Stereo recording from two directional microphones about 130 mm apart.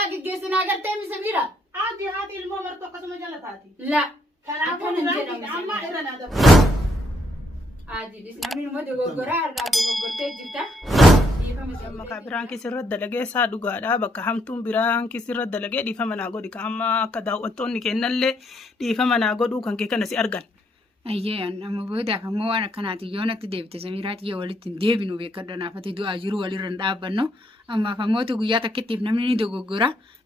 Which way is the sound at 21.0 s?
50° right (ahead or behind).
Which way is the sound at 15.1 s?
10° left (ahead or behind).